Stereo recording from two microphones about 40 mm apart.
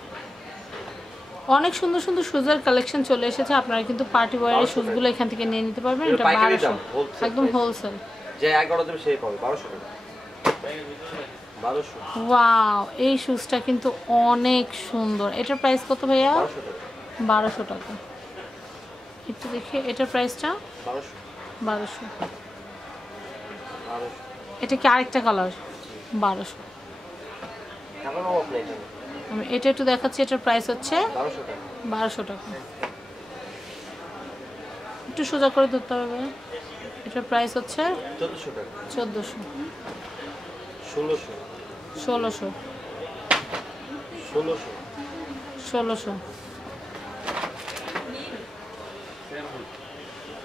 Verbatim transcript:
অনেক সুন্দর সুন্দর শুজের কালেকশন চলে এসেছে, আপনারা কিন্তু পার্টি ওয়্যারের শুজগুলো এখান থেকে নিয়ে নিতে পারবেন। এটা বারোশো একদম হোলসেল, যে এগারো দেবে সেই পাবে বারোশো টাকা। বারোশো ওয়াও, এই শুজটা কিন্তু অনেক সুন্দর। এটার প্রাইস কত ভাইয়া? বারোশো টাকা। একটু দেখি এটার প্রাইসটা বারোশো। বারোশো এটা কি আরেকটা কালার? বারোশো। আমি এটা একটু দেখাচ্ছি, এটার প্রাইস হচ্ছে বারোশো টাকা। একটু সোজা করে ধরতে হবে। এটার প্রাইস হচ্ছে চোদ্দোশো টাকা। চোদ্দোশো ষোলোশো ষোলোশো ষোলোশো ষোলোশো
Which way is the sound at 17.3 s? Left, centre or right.
Left.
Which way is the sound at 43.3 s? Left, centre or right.
Right.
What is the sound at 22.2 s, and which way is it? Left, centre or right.
Speech, centre.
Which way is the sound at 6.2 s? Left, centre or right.
Centre.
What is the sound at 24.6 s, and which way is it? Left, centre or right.
A woman's voice, centre.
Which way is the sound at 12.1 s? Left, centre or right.
Centre.